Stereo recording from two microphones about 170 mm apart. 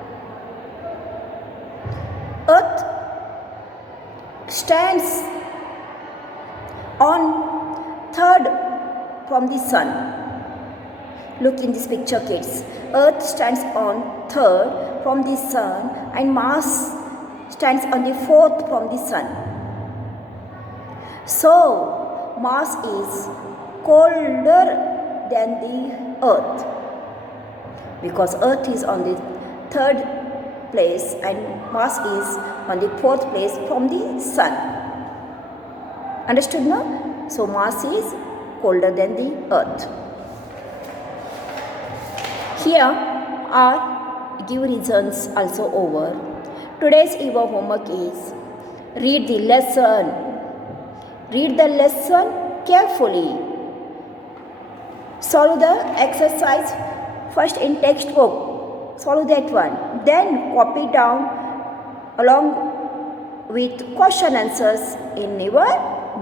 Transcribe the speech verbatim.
Earth stands on third from the sun. Look in this picture, kids. Earth stands on third from the sun and Mars stands on the fourth from the sun. So Mars is colder than the Earth because Earth is on the third place and Mars is on the fourth place from the sun. Understood now? So Mars is colder than the Earth. Here are give reasons also over. Today's your homework is read the lesson. Read the lesson carefully. Solve the exercise first in textbook. Solve that one. Then copy down along with question answers in your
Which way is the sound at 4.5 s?
20° left (ahead or behind).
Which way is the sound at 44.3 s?
20° left (ahead or behind).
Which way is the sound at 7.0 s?
20° left (ahead or behind).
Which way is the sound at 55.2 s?
20° left (ahead or behind).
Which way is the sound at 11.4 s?
20° left (ahead or behind).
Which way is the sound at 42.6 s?
20° left (ahead or behind).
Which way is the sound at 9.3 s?
20° left (ahead or behind).